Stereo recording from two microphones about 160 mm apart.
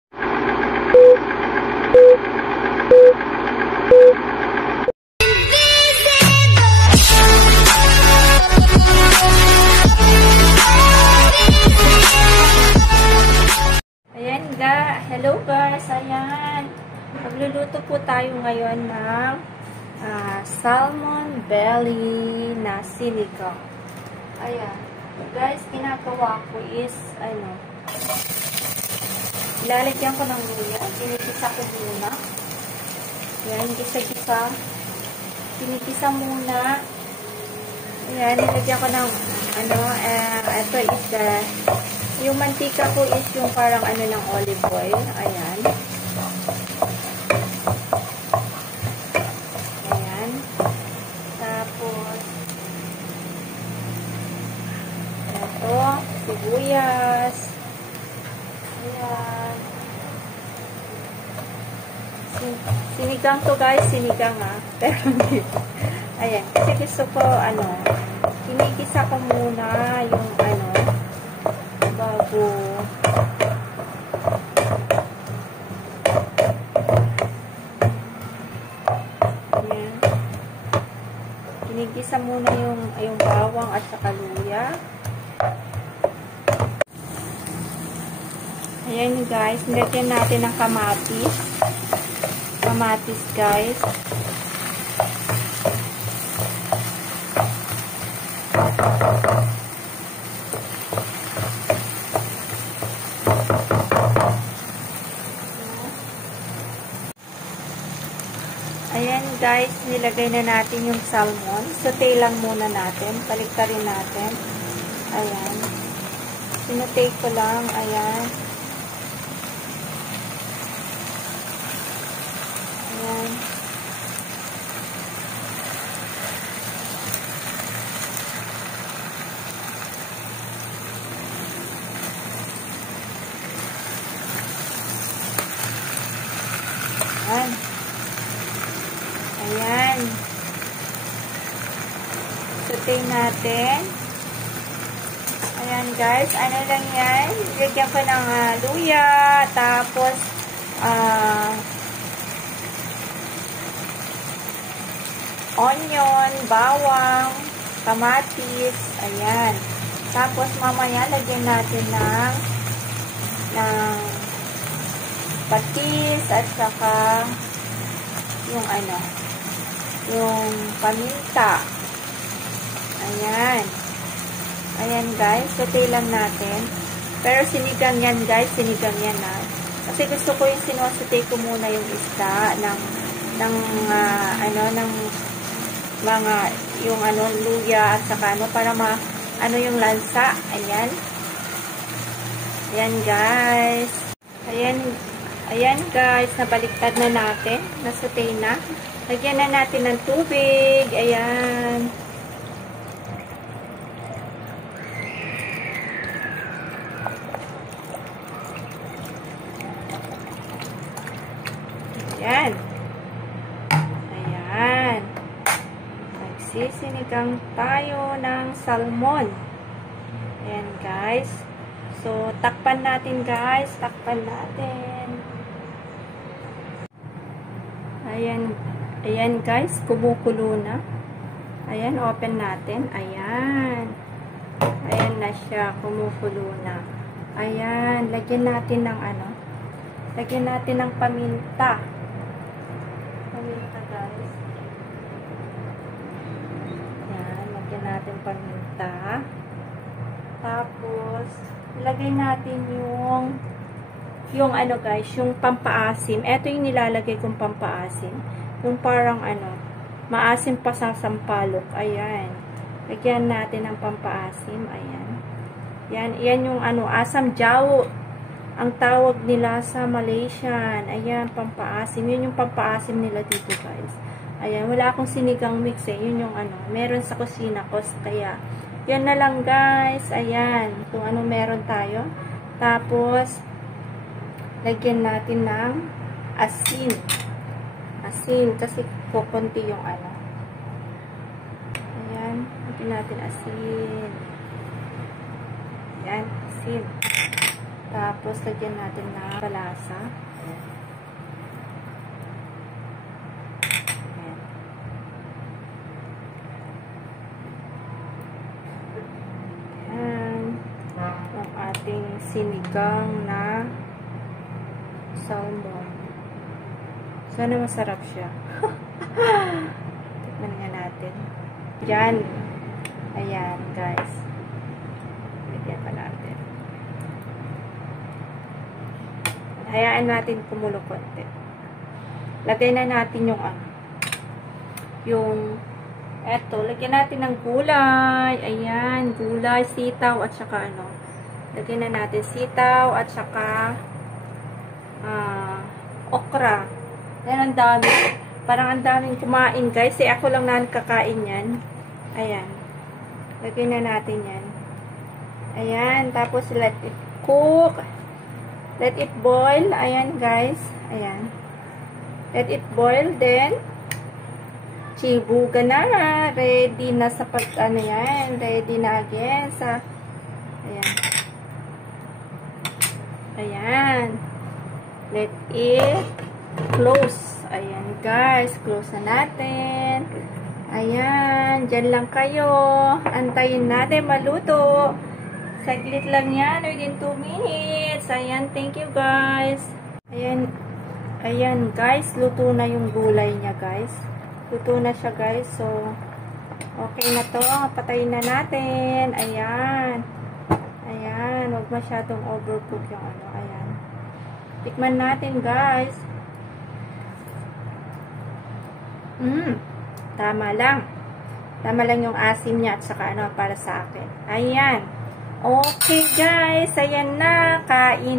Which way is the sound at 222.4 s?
5° left (ahead or behind).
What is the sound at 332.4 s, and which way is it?
A woman's voice, 10° left (ahead or behind).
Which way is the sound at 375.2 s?
5° left (ahead or behind).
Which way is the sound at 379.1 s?
25° left (ahead or behind).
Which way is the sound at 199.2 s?
5° left (ahead or behind).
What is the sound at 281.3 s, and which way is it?
A woman's voice, 20° left (ahead or behind).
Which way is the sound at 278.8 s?
15° left (ahead or behind).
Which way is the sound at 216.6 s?
10° left (ahead or behind).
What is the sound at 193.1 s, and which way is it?
A woman's voice, 20° left (ahead or behind).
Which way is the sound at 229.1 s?
10° left (ahead or behind).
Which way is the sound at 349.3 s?
10° left (ahead or behind).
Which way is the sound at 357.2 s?
25° left (ahead or behind).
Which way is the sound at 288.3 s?
20° left (ahead or behind).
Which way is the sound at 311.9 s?
15° left (ahead or behind).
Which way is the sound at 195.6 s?
Centre (ahead or behind).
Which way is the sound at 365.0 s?
20° left (ahead or behind).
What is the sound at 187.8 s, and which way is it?
A woman's voice, 10° left (ahead or behind).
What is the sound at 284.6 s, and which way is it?
A woman's voice, 20° left (ahead or behind).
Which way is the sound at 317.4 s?
15° left (ahead or behind).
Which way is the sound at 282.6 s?
15° left (ahead or behind).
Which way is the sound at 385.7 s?
Centre (ahead or behind).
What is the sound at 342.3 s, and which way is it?
A woman's voice, centre (ahead or behind).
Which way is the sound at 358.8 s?
20° left (ahead or behind).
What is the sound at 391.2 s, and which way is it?
A woman's voice, 15° left (ahead or behind).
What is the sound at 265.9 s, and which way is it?
A woman's voice, 10° left (ahead or behind).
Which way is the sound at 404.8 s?
20° left (ahead or behind).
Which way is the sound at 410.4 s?
15° left (ahead or behind).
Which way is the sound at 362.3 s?
20° left (ahead or behind).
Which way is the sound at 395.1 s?
15° left (ahead or behind).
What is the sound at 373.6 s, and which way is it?
A woman's voice, 10° left (ahead or behind).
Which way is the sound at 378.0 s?
10° left (ahead or behind).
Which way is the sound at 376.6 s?
10° left (ahead or behind).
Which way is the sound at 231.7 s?
10° left (ahead or behind).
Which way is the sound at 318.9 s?
15° left (ahead or behind).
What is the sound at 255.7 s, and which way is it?
A woman's voice, 5° left (ahead or behind).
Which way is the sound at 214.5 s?
10° left (ahead or behind).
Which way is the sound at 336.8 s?
10° left (ahead or behind).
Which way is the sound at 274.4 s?
15° left (ahead or behind).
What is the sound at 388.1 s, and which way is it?
Speech, centre (ahead or behind).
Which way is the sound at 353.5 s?
15° left (ahead or behind).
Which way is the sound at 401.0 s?
15° left (ahead or behind).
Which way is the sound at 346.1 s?
5° left (ahead or behind).